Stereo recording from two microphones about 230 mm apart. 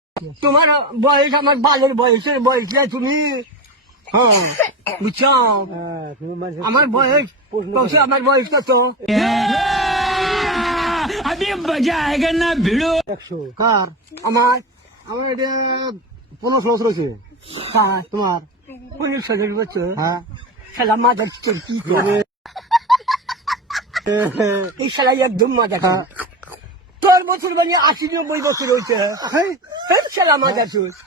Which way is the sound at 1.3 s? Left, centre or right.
Centre.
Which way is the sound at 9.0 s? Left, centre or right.
Centre.